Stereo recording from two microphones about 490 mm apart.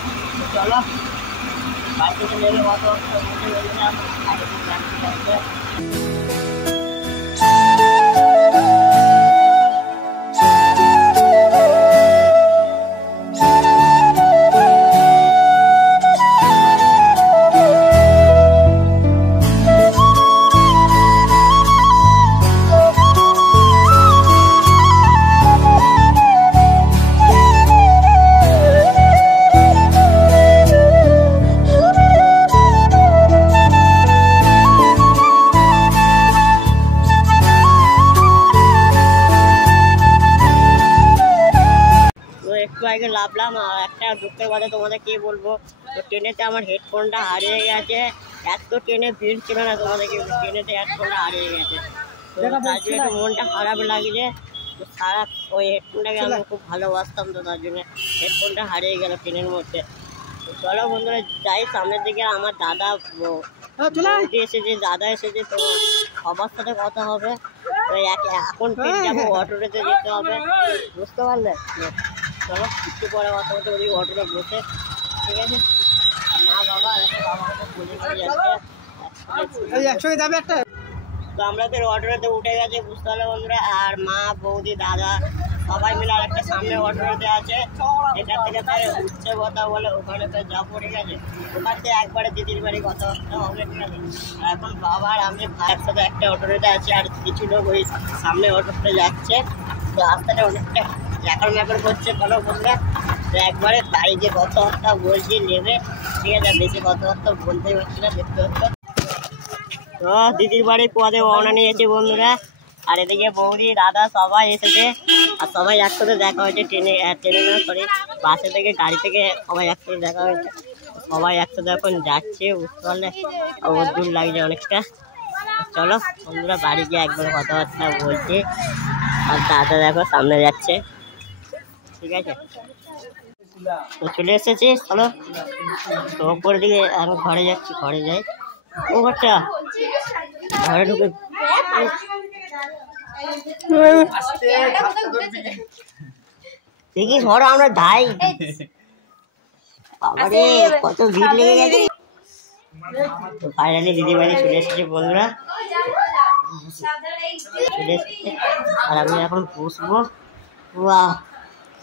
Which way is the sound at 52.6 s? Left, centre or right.
Right.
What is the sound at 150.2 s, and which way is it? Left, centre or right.
A man's voice, right.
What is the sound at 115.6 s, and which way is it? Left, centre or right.
Speech, right.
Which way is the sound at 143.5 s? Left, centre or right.
Right.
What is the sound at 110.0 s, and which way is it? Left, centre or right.
Speech, right.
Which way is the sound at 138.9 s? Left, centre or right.
Right.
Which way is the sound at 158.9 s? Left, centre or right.
Right.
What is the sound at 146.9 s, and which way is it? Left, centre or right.
A man's voice, right.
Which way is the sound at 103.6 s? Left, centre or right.
Right.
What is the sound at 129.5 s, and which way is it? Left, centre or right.
Speech, right.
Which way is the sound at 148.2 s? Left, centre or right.
Right.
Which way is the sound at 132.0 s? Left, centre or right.
Right.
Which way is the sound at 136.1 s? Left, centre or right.
Right.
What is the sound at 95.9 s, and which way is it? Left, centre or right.
Speech, right.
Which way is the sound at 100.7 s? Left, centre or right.
Right.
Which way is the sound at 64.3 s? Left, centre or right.
Right.